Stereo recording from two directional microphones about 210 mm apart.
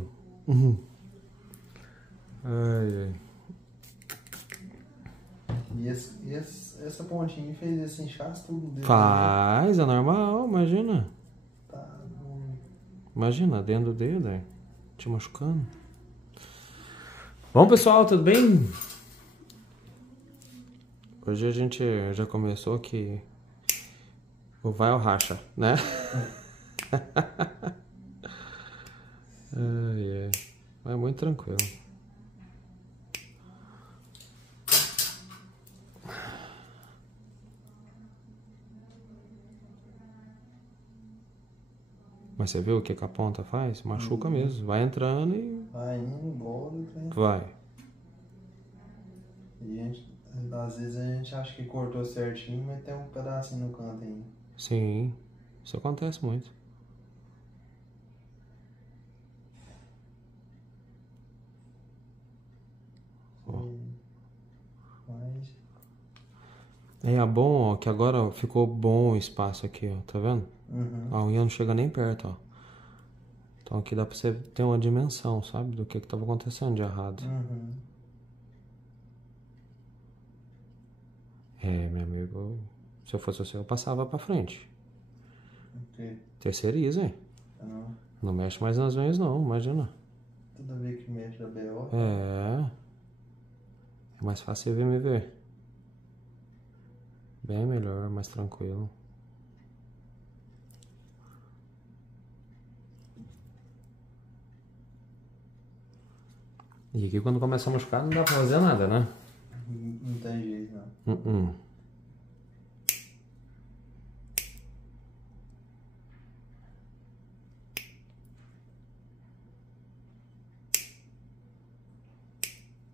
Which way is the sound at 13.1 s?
30° right (ahead or behind).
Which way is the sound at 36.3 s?
25° right (ahead or behind).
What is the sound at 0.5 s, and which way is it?
A man's voice, 30° right (ahead or behind).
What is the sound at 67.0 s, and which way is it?
Speech, 30° right (ahead or behind).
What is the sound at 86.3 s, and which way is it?
Speech, 25° right (ahead or behind).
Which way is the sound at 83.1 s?
25° right (ahead or behind).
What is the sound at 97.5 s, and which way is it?
Speech, 25° right (ahead or behind).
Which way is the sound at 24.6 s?
25° right (ahead or behind).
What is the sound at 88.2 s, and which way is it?
Speech, 25° right (ahead or behind).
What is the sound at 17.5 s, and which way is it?
A man's voice, 15° left (ahead or behind).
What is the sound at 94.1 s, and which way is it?
Speech, 25° right (ahead or behind).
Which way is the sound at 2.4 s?
15° right (ahead or behind).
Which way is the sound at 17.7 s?
35° left (ahead or behind).